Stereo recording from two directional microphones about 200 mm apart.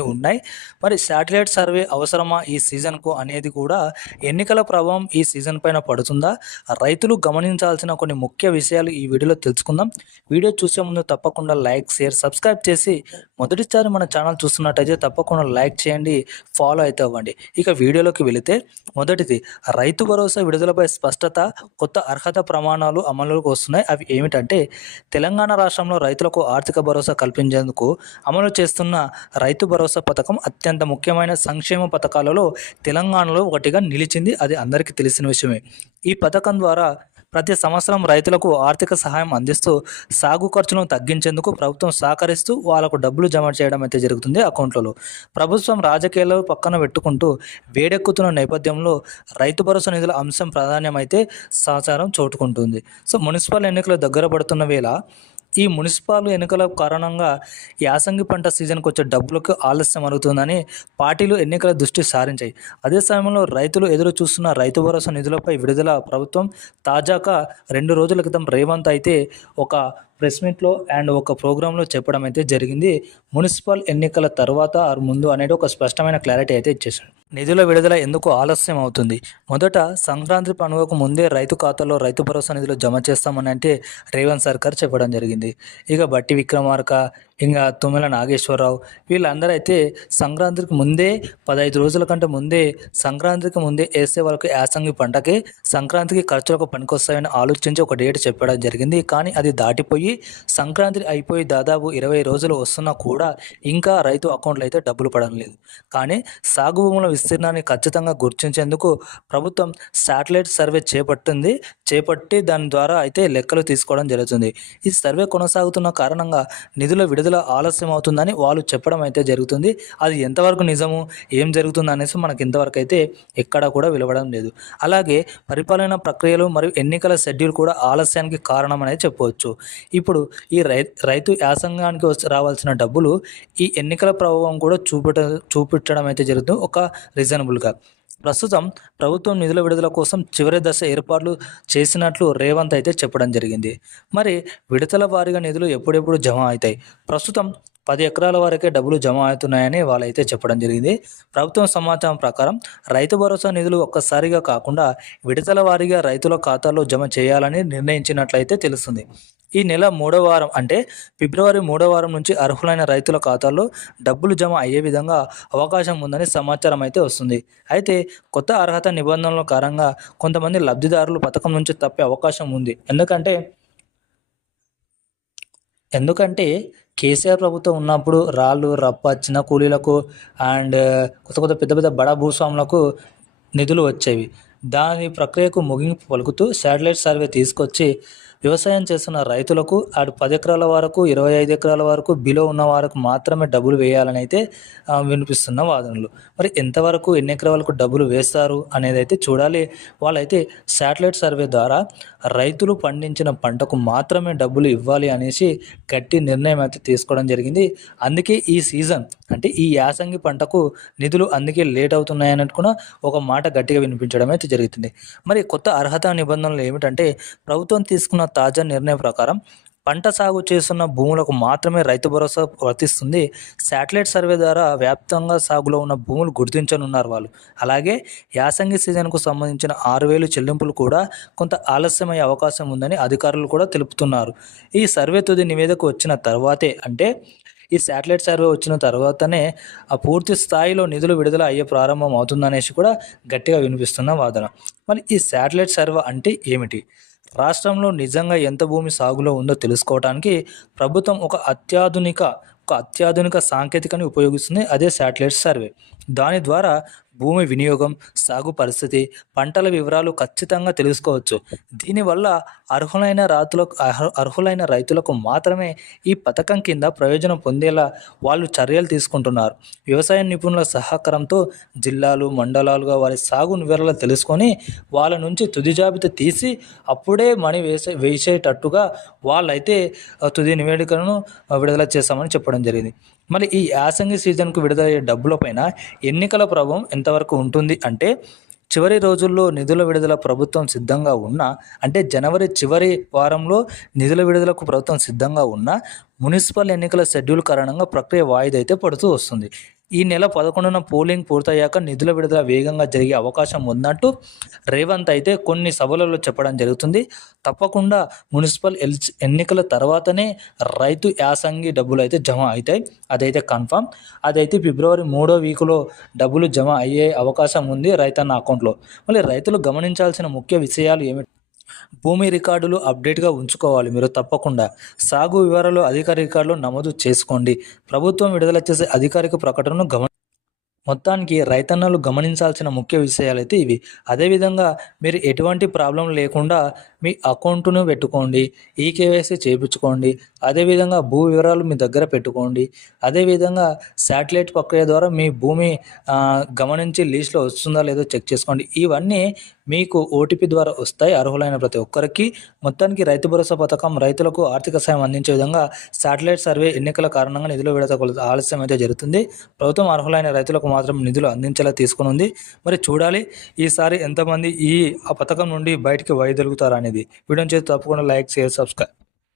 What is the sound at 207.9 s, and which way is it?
Speech, 35° left (ahead or behind).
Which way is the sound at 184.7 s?
30° left (ahead or behind).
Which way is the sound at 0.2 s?
50° left (ahead or behind).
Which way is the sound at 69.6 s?
40° left (ahead or behind).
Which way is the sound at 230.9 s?
45° left (ahead or behind).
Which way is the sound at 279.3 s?
35° left (ahead or behind).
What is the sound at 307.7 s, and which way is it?
Speech, 35° left (ahead or behind).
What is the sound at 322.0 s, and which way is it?
Speech, 40° left (ahead or behind).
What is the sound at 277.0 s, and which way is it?
A man's voice, 30° left (ahead or behind).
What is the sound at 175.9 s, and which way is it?
Speech, 35° left (ahead or behind).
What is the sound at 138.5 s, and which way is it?
Speech, 50° left (ahead or behind).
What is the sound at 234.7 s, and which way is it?
Speech, 50° left (ahead or behind).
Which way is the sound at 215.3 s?
45° left (ahead or behind).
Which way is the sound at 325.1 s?
40° left (ahead or behind).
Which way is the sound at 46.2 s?
45° left (ahead or behind).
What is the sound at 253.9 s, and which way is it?
Speech, 40° left (ahead or behind).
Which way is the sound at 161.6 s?
50° left (ahead or behind).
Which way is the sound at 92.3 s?
45° left (ahead or behind).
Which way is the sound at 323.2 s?
30° left (ahead or behind).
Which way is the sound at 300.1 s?
45° left (ahead or behind).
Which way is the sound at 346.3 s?
30° left (ahead or behind).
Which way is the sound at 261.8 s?
50° left (ahead or behind).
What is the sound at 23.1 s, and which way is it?
Speech, 45° left (ahead or behind).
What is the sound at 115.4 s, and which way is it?
Speech, 50° left (ahead or behind).